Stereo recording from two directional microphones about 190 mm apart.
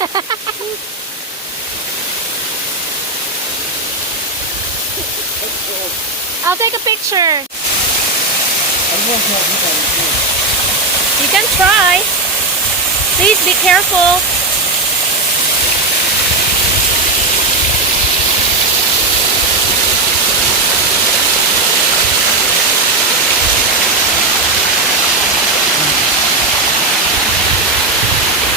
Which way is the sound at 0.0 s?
20° right (ahead or behind).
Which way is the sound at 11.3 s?
5° right (ahead or behind).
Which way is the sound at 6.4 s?
15° right (ahead or behind).